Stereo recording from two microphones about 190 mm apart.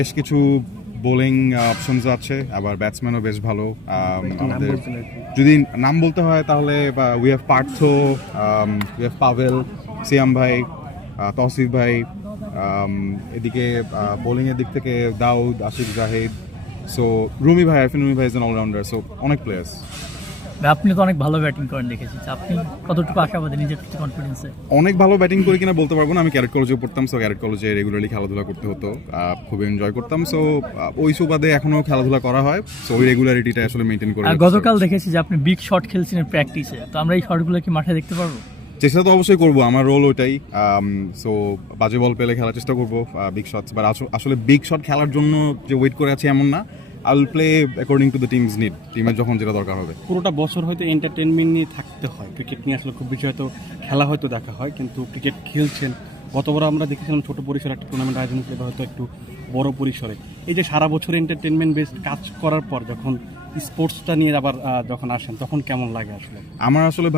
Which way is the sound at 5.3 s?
70° left (ahead or behind).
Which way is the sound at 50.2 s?
20° right (ahead or behind).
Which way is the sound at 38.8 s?
75° left (ahead or behind).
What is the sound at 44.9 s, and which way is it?
Speech, 75° left (ahead or behind).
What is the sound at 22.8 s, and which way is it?
Speech, 5° left (ahead or behind).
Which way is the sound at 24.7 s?
75° left (ahead or behind).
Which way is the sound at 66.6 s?
70° left (ahead or behind).